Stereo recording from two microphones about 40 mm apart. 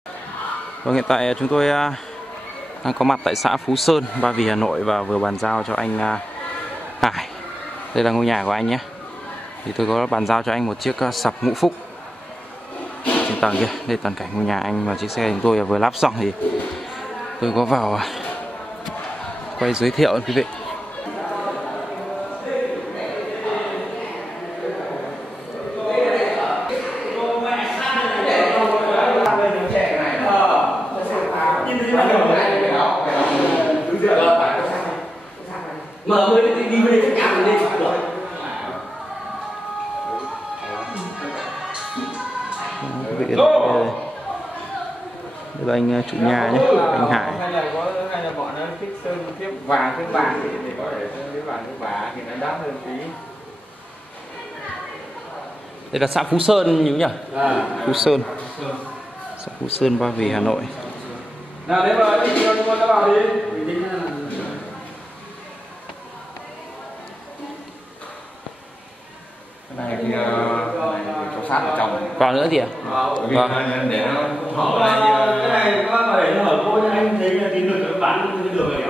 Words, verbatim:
Vâng, hiện tại chúng tôi đang có mặt tại xã Phú Sơn, Ba Vì, Hà Nội và vừa bàn giao cho anh Hải. Đây là ngôi nhà của anh nhé. Thì tôi có bàn giao cho anh một chiếc sập Ngũ Phúc trên tầng kia. Đây toàn cảnh ngôi nhà anh và chiếc xe chúng tôi vừa lắp xong thì tôi có vào quay giới thiệu quý vị. Mở mới đi đi về tất cả mình lên phải được. Đây là anh chủ nhà nhé, anh Hải. Hay là có hay là bọn nó thích sơn tiếp vàng thêm vàng thì thì có thể sơn tiếp vàng thêm vàng thì nó đắt hơn tí. Đây là xã Phú Sơn nhỉ? À, Phú Sơn. Xã Phú Sơn, Ba Vì, Hà Nội. Nào nếu mà đi cho nó vào đi. Cái này thì cho sát ở trong. Còn nữa gì ạ? Vâng. Để nó hở này. Cái này có phải hở cô cho anh thấy là tí lực nó bắn cái đường này.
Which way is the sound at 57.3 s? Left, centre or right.
Right.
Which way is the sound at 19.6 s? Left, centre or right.
Centre.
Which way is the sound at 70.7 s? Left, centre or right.
Centre.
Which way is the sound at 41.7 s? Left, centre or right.
Right.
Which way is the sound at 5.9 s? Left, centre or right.
Left.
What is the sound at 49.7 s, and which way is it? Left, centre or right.
A man's voice, centre.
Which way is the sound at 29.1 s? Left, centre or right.
Centre.